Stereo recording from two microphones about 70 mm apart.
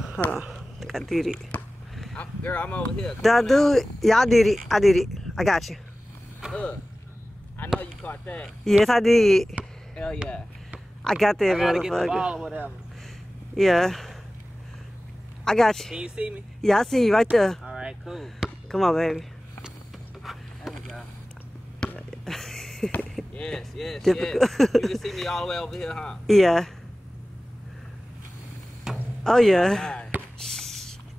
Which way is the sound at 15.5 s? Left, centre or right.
Centre.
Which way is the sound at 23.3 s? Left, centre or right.
Centre.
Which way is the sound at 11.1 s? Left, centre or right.
Centre.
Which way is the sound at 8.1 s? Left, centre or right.
Left.